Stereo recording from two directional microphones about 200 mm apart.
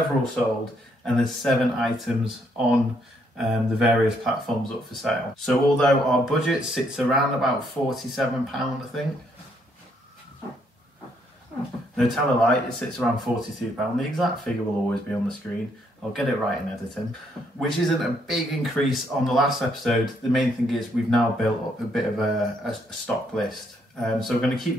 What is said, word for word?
several sold, and there's seven items on um, the various platforms up for sale. So although our budget sits around about forty-seven pounds, I think, Nutella Light, it sits around forty-two pounds. The exact figure will always be on the screen. I'll get it right in editing, which isn't a big increase on the last episode. The main thing is we've now built up a bit of a, a stock list. Um, so we're going to keep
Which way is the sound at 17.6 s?
Centre (ahead or behind).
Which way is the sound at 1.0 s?
Centre (ahead or behind).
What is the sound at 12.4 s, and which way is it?
Speech, 5° left (ahead or behind).